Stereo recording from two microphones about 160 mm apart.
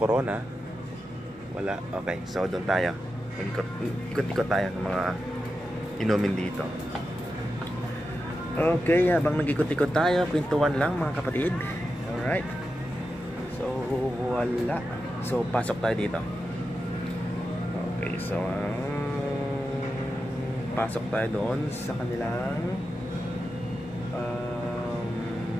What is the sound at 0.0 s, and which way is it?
A man's voice, 10° right (ahead or behind).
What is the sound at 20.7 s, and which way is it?
Speech, 10° left (ahead or behind).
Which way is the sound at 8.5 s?
10° left (ahead or behind).